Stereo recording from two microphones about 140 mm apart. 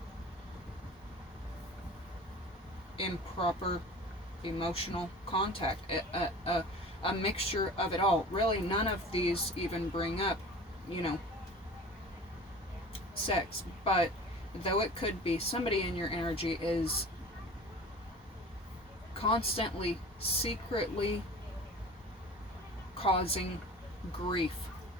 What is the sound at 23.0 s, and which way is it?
Speech, 45° left (ahead or behind).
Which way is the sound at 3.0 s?
40° left (ahead or behind).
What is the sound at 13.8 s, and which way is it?
Speech, 45° left (ahead or behind).